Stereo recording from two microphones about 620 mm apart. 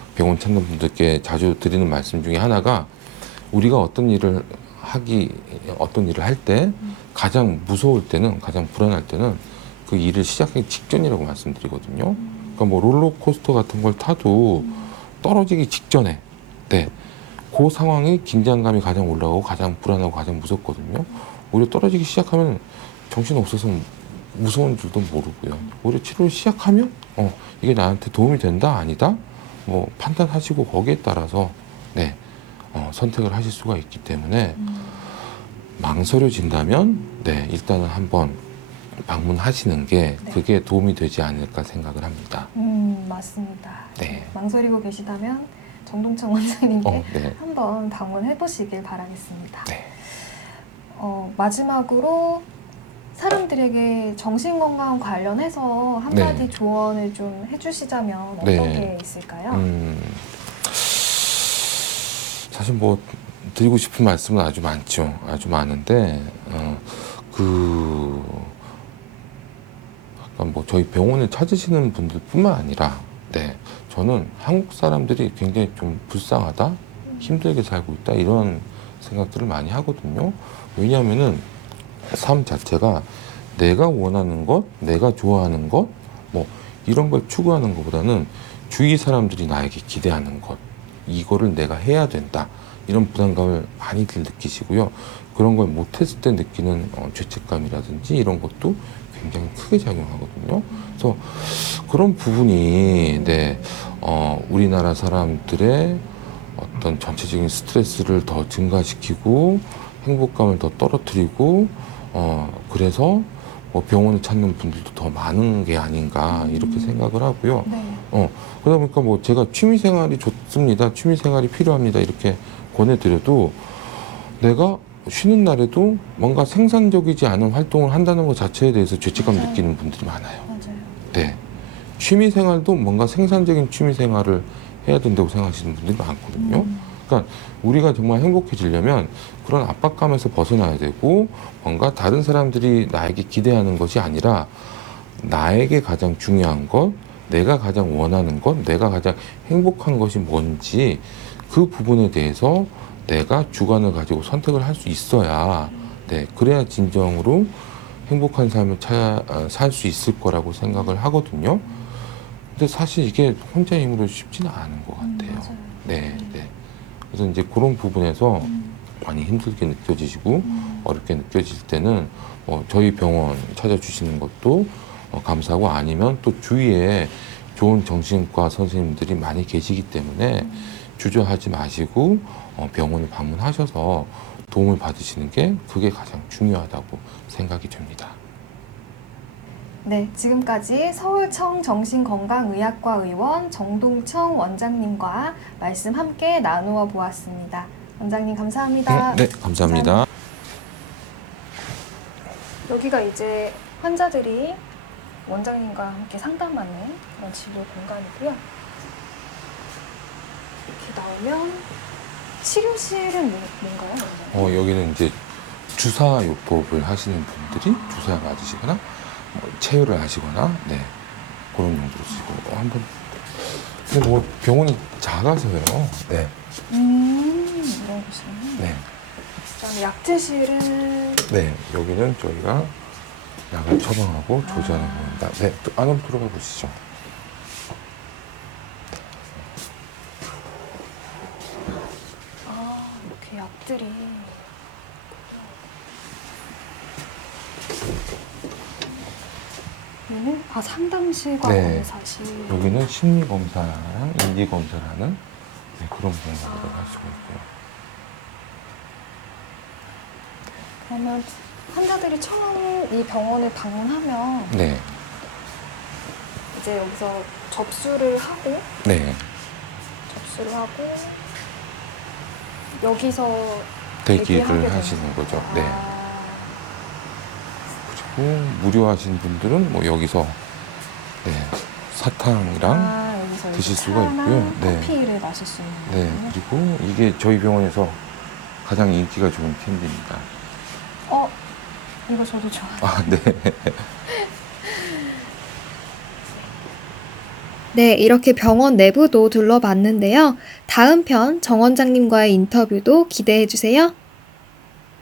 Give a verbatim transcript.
병원 찾는 분들께 자주 드리는 말씀 중에 하나가 우리가 어떤 일을 하기 어떤 일을 할 때 가장 무서울 때는 가장 불안할 때는 그 일을 시작하기 직전이라고 말씀드리거든요. 그러니까 뭐 롤러코스터 같은 걸 타도 떨어지기 직전에 네, 그 상황이 긴장감이 가장 올라가고 가장 불안하고 가장 무섭거든요. 오히려 떨어지기 시작하면 정신 없어서 무서운 줄도 모르고요. 오히려 치료를 시작하면 어, 이게 나한테 도움이 된다 아니다 뭐 판단하시고 거기에 따라서 네, 어, 선택을 하실 수가 있기 때문에 음. 망설여진다면 네, 일단은 한번 방문하시는 게 네. 그게 도움이 되지 않을까 생각을 합니다. 음, 맞습니다. 네. 망설이고 계시다면 정동창 원장님께 어, 네. 한번 방문해 보시길 바라겠습니다. 네. 어, 마지막으로 사람들에게 정신건강 관련해서 한마디 네. 조언을 좀 해주시자면 어떤 네. 게 있을까요? 음, 사실 뭐 드리고 싶은 말씀은 아주 많죠. 아주 많은데 어, 그 뭐 저희 병원을 찾으시는 분들뿐만 아니라 네, 저는 한국 사람들이 굉장히 좀 불쌍하다, 힘들게 살고 있다 이런 생각들을 많이 하거든요. 왜냐하면은 삶 자체가 내가 원하는 것, 내가 좋아하는 것, 뭐 이런 걸 추구하는 것보다는 주위 사람들이 나에게 기대하는 것, 이거를 내가 해야 된다 이런 부담감을 많이들 느끼시고요. 그런 걸 못했을 때 느끼는 어, 죄책감이라든지 이런 것도 굉장히 크게 작용하거든요. 그래서 그런 부분이 네, 어, 우리나라 사람들의 어떤 전체적인 스트레스를 더 증가시키고 행복감을 더 떨어뜨리고 어, 그래서 뭐 병원을 찾는 분들도 더 많은 게 아닌가 이렇게 생각을 하고요. 네. 어, 그러다 보니까 뭐 제가 취미생활이 좋습니다, 취미생활이 필요합니다 이렇게 권해드려도 내가 쉬는 날에도 뭔가 생산적이지 않은 활동을 한다는 것 자체에 대해서 죄책감 맞아요. 느끼는 분들이 많아요. 맞아요. 네, 취미생활도 뭔가 생산적인 취미생활을 해야 된다고 생각하시는 분들이 많거든요. 음. 그러니까 우리가 정말 행복해지려면 그런 압박감에서 벗어나야 되고 뭔가 다른 사람들이 나에게 기대하는 것이 아니라 나에게 가장 중요한 것, 내가 가장 원하는 것, 내가 가장 행복한 것이 뭔지 그 부분에 대해서 내가 주관을 가지고 선택을 할 수 있어야 네, 그래야 진정으로 행복한 삶을 살 수 있을 거라고 생각을 하거든요. 근데 사실 이게 혼자 힘으로 쉽지는 않은 것 같아요. 음, 네, 네. 그래서 이제 그런 부분에서 음. 많이 힘들게 느껴지시고 음. 어렵게 느껴질 때는 어, 저희 병원 찾아주시는 것도 어, 감사하고, 아니면 또 주위에 좋은 정신과 선생님들이 많이 계시기 때문에 음. 주저하지 마시고 어, 병원을 방문하셔서 도움을 받으시는 게 그게 가장 중요하다고 생각이 됩니다. 네, 지금까지 서울청 정신건강의학과 의원 정동청 원장님과 말씀 함께 나누어 보았습니다. 원장님 감사합니다. 네, 감사합니다. 감사합니다. 여기가 이제 환자들이 원장님과 함께 상담하는 그런 진료 공간이고요. 이렇게 나오면 치료실은 뭔가요? 어, 여기는 이제 주사요법을 하시는 분들이 주사 맞으시거나 뭐 체열을 하시거나, 네, 그런 용도로 쓰고. 어, 한번. 근데 뭐 병원이 작아서요. 네. 음, 이런 곳이요. 네. 그다음에 약제실은. 네, 여기는 저희가 약을 처방하고 아. 조절하는 겁니다. 네, 또 안으로 들어가 보시죠. 아, 이렇게 약들이. 여기는 아, 상담실과 네. 검사실. 여기는 심리검사랑 인지검사를 하는 네, 그런 공간으로 아. 가시고 있고요. 그러면 환자들이 처음 이 병원을 방문하면 네. 이제 여기서 접수를 하고 네. 접수를 하고 여기서 대기를 하시는 거죠. 아. 네. 그리고 무료하신 분들은 뭐 여기서 네, 사탕이랑 아, 드실 수가 있고요. 커피를 네. 마실 수 있는 거예요. 네. 그리고 이게 저희 병원에서 가장 인기가 좋은 캔디입니다. 어, 이거 저도 좋아해요. 아, 네. 네, 이렇게 병원 내부도 둘러봤는데요. 다음 편 정 원장님과의 인터뷰도 기대해주세요.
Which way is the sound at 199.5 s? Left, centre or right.
Right.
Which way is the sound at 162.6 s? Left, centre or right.
Right.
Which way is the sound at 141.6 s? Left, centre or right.
Right.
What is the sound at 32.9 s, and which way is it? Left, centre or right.
Speech, right.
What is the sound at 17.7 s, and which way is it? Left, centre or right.
Speech, right.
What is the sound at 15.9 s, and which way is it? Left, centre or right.
Speech, right.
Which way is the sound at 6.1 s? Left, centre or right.
Right.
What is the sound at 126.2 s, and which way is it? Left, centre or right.
Speech, right.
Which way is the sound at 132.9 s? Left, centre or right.
Right.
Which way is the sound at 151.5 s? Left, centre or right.
Right.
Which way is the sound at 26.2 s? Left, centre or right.
Right.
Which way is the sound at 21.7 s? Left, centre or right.
Right.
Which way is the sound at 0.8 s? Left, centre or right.
Right.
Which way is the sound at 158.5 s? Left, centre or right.
Right.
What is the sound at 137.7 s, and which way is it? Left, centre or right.
Speech, right.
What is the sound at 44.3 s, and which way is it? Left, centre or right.
A woman's voice, left.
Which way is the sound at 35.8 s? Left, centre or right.
Right.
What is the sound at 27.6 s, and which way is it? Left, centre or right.
Speech, right.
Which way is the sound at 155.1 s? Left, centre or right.
Right.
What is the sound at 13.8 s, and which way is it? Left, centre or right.
Speech, right.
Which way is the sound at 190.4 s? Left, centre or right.
Left.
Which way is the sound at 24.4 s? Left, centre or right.
Right.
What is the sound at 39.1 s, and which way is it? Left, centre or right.
Speech, right.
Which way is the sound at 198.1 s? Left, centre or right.
Left.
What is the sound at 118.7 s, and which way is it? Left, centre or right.
Speech, right.